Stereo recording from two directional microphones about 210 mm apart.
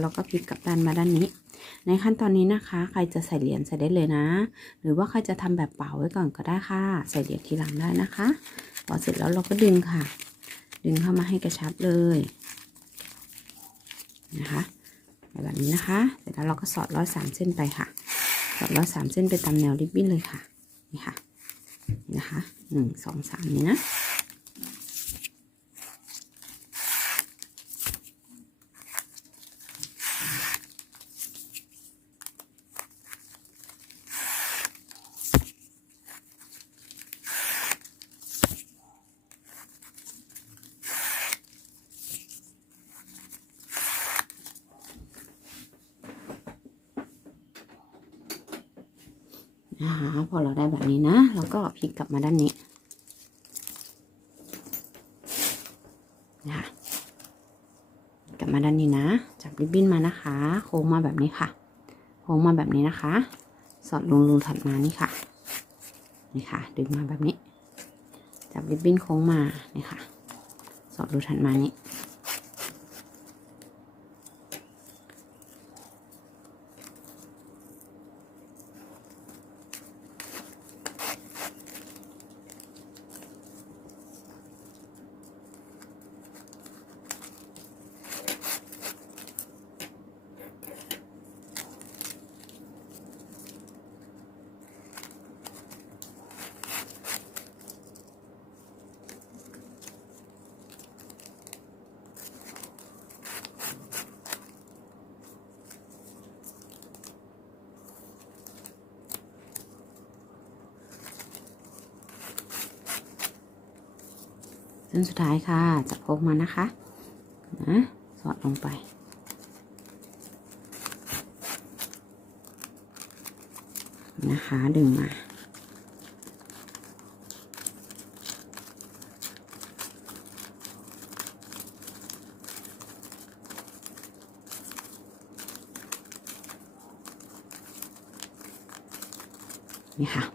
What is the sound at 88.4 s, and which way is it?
Wood, 5° left (ahead or behind).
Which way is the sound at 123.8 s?
5° left (ahead or behind).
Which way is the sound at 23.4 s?
Centre (ahead or behind).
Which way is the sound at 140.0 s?
5° left (ahead or behind).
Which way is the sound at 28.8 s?
10° left (ahead or behind).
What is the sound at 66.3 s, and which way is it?
Speech, centre (ahead or behind).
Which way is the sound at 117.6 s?
5° left (ahead or behind).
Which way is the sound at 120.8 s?
10° left (ahead or behind).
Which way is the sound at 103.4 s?
10° left (ahead or behind).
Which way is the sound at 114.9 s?
Centre (ahead or behind).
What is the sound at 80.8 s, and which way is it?
Rub, 5° left (ahead or behind).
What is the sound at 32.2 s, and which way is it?
Scissors, 10° left (ahead or behind).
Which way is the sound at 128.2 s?
5° left (ahead or behind).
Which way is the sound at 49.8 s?
20° left (ahead or behind).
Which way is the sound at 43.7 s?
5° left (ahead or behind).